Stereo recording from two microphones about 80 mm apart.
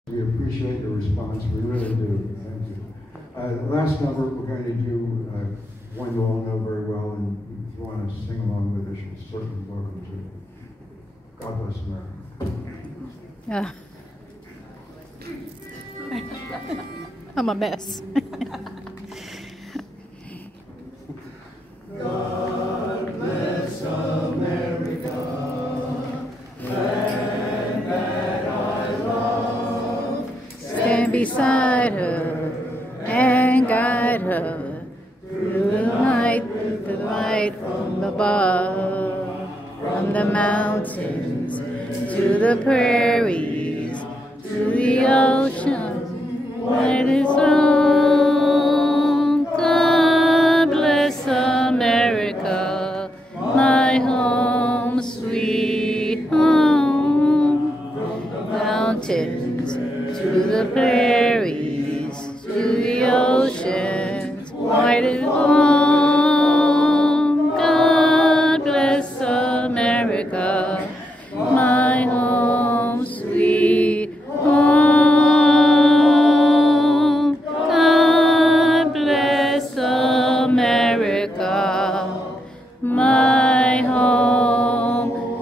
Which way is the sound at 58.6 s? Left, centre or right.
Centre.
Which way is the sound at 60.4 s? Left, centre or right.
Centre.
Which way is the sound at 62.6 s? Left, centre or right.
Centre.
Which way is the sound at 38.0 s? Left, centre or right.
Centre.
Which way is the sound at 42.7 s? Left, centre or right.
Centre.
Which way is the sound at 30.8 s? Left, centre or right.
Centre.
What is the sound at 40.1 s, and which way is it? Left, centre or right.
Mantra, centre.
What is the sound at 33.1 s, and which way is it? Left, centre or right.
Mantra, centre.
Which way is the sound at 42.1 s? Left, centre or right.
Centre.